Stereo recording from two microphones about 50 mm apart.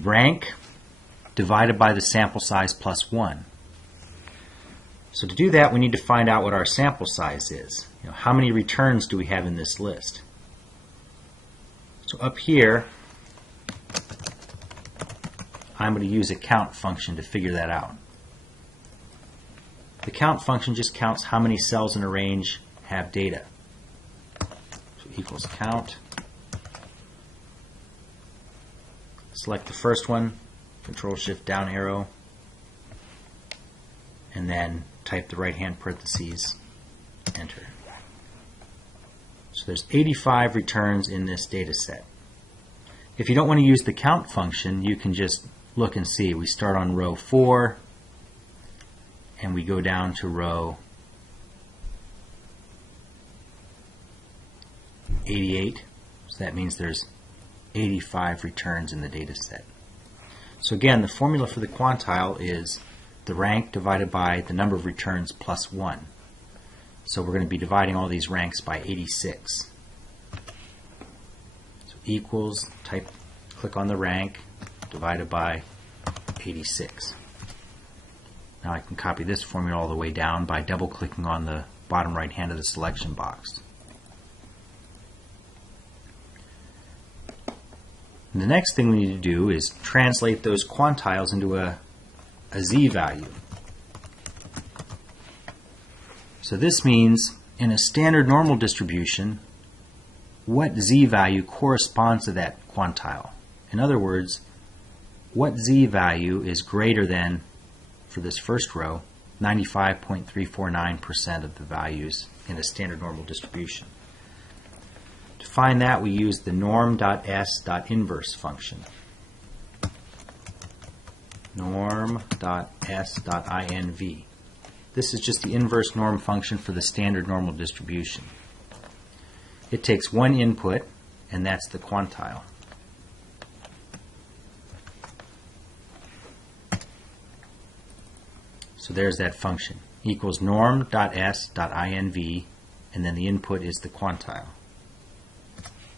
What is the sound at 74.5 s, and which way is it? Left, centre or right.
Typing, centre.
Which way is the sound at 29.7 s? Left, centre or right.
Centre.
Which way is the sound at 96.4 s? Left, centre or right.
Centre.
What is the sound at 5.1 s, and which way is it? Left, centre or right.
Speech, centre.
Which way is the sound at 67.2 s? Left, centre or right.
Centre.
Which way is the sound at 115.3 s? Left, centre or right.
Centre.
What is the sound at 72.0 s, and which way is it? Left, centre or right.
Speech, centre.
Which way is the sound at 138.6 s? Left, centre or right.
Centre.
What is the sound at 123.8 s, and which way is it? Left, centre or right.
Speech, centre.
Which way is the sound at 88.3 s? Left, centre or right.
Centre.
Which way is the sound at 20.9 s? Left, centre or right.
Centre.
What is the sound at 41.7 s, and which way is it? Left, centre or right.
Speech, centre.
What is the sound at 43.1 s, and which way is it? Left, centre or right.
Speech, centre.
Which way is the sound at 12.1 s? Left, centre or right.
Centre.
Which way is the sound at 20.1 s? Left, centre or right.
Centre.